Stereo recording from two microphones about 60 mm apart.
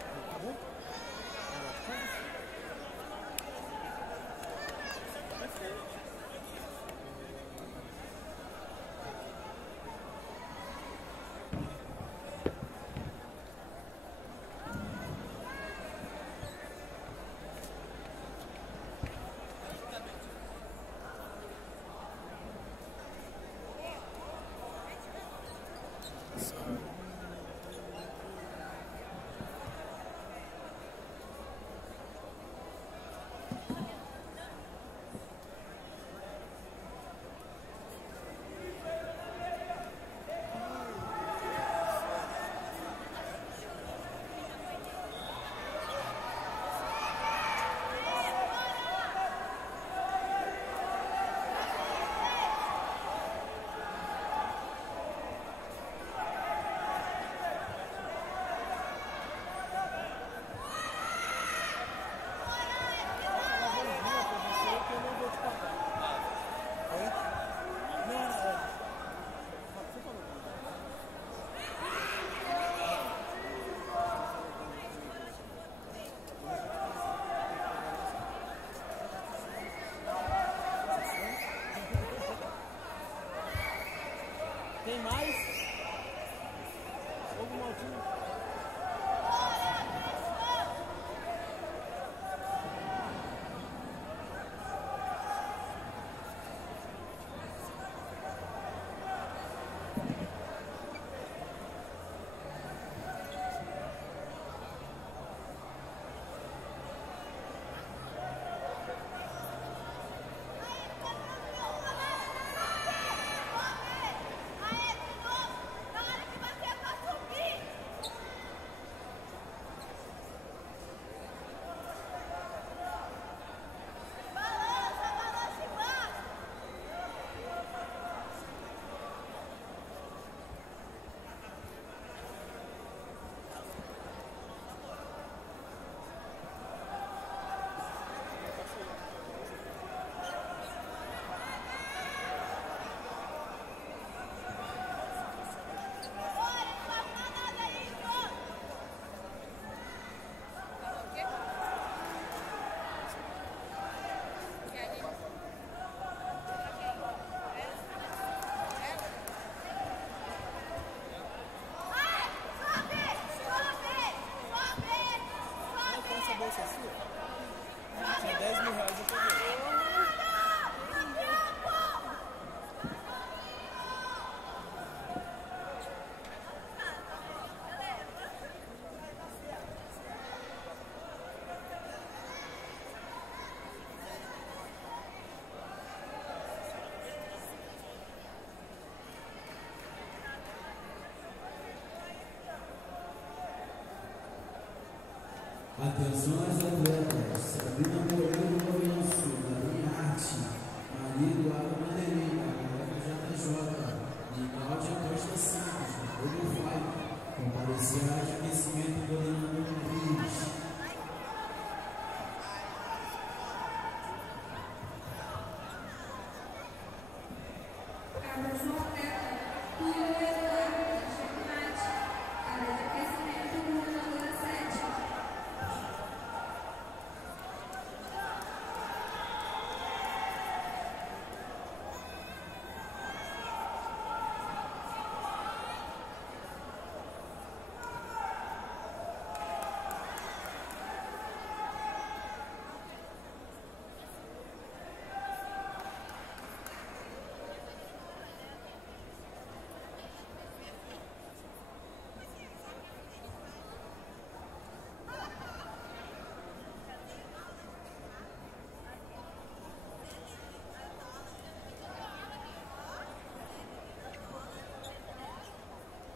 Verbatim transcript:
Tem mais? Fogo Maldinho. Tinha dez mil reais eu peguei. Atenção às atletas, Sabrina Moreira Lourenço, da Linha Arte, Maria Eduarda Manderina, Galera J J, Nicaldia Costa Santos, da Double Five, comparecer a aquecimento do coordenador de Cris.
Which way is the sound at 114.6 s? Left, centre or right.
Right.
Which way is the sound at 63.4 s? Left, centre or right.
Right.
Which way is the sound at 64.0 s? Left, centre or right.
Right.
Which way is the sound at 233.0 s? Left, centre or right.
Right.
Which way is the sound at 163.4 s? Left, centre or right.
Right.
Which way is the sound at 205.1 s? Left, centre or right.
Centre.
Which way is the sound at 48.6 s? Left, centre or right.
Right.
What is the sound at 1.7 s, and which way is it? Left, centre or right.
Run, left.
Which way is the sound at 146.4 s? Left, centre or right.
Right.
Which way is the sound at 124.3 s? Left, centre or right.
Right.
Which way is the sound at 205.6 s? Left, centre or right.
Right.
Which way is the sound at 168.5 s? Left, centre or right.
Right.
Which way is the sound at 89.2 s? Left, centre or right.
Right.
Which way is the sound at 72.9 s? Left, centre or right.
Centre.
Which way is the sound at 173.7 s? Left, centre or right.
Right.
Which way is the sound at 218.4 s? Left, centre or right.
Centre.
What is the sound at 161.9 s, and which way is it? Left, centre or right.
Children playing, right.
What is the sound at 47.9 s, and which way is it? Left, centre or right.
Run, right.